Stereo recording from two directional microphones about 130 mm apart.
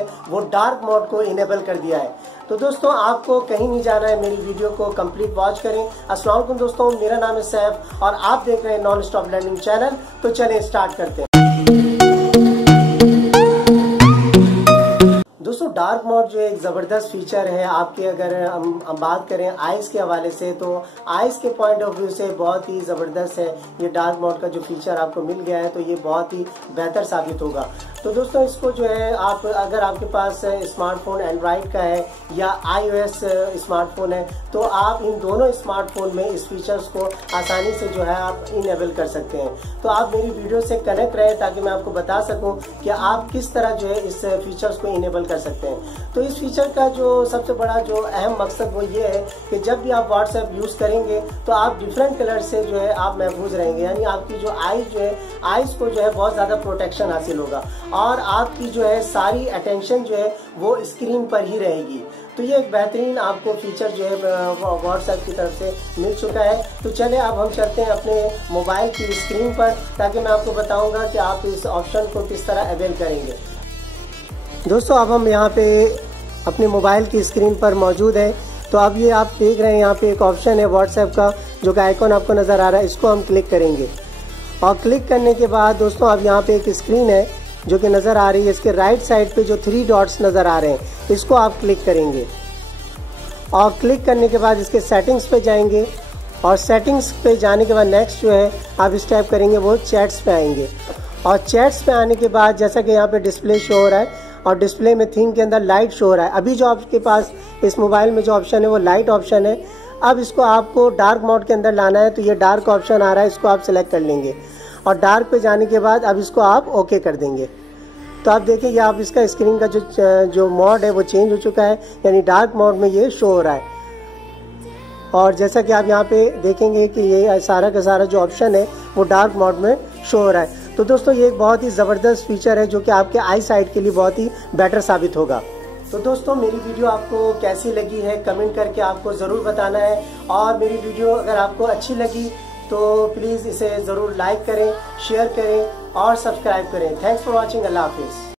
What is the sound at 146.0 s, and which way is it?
Speech, centre (ahead or behind).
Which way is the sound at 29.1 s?
Centre (ahead or behind).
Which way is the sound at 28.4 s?
15° left (ahead or behind).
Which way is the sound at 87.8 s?
10° right (ahead or behind).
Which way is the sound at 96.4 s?
5° right (ahead or behind).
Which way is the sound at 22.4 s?
5° left (ahead or behind).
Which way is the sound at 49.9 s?
Centre (ahead or behind).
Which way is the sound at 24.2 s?
5° right (ahead or behind).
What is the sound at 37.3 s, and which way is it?
Speech, centre (ahead or behind).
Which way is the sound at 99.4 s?
15° left (ahead or behind).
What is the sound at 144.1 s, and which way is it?
Speech, centre (ahead or behind).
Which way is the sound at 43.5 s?
Centre (ahead or behind).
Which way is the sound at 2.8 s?
5° left (ahead or behind).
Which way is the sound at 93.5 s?
Centre (ahead or behind).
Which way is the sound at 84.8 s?
15° right (ahead or behind).